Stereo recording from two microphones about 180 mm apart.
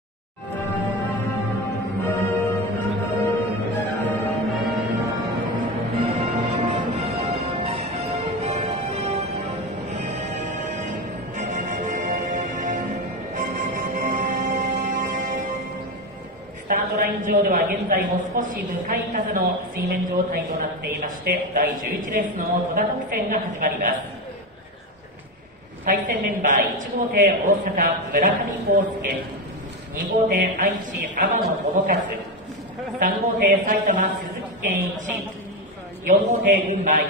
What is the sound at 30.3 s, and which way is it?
A man's voice, 50° right (ahead or behind).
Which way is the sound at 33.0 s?
50° right (ahead or behind).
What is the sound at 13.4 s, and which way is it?
Music, 45° right (ahead or behind).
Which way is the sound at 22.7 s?
50° right (ahead or behind).